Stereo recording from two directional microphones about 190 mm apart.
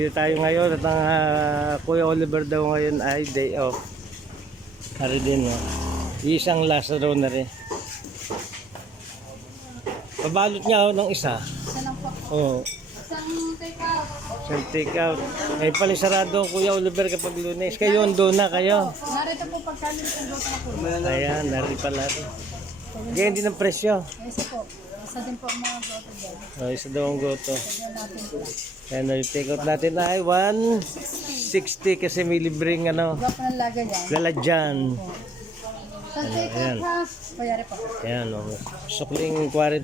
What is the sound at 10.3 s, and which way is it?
Speech, 30° right (ahead or behind).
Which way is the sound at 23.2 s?
15° right (ahead or behind).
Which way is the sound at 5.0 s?
30° right (ahead or behind).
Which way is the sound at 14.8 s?
15° right (ahead or behind).